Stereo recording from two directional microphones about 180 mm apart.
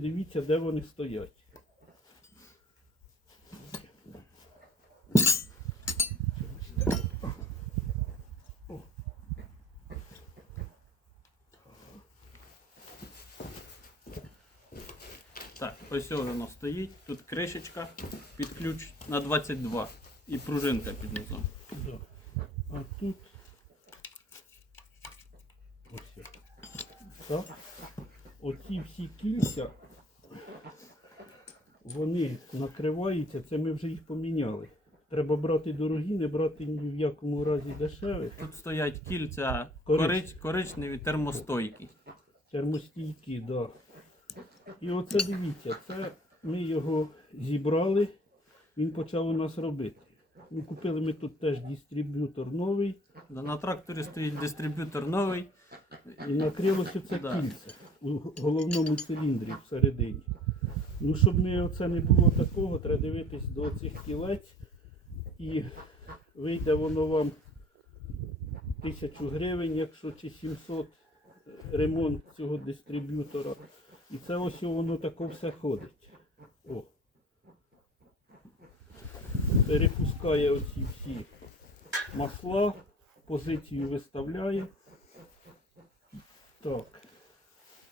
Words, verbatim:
Дивіться, де вони стоять. Так, ось воно стоїть. Тут кришечка під ключ на двадцять два і пружинка під низом. Да. А тут ось так. Оці всі кільця, вони накриваються, це ми вже їх поміняли. Треба брати дорогі, не брати ні в якому разі дешевих. Тут стоять кільця корич... коричневі, термостойкі. Термостійкі, так. Да. І оце дивіться, це ми його зібрали, він почав у нас робити. Ну, купили ми тут теж дистриб'ютор новий. Да, на тракторі стоїть дистриб'ютор новий. І накрилося це да. кільце у головному циліндрі всередині. Ну, щоб не, оце не було такого, треба дивитись до цих кілець. І вийде воно вам тисячу гривень, якщо чи сімсот ремонт цього дистриб'ютора. І це ось воно тако все ходить. О. Перепускає оці всі масла, позицію виставляє. Так.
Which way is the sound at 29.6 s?
35° left (ahead or behind).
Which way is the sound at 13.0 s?
60° left (ahead or behind).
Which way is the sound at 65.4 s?
30° left (ahead or behind).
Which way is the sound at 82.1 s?
30° left (ahead or behind).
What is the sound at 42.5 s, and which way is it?
A man's voice, 30° left (ahead or behind).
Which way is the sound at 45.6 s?
35° left (ahead or behind).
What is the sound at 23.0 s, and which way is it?
A man's voice, 30° left (ahead or behind).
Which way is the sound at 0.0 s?
35° left (ahead or behind).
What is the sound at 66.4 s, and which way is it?
Speech, 30° left (ahead or behind).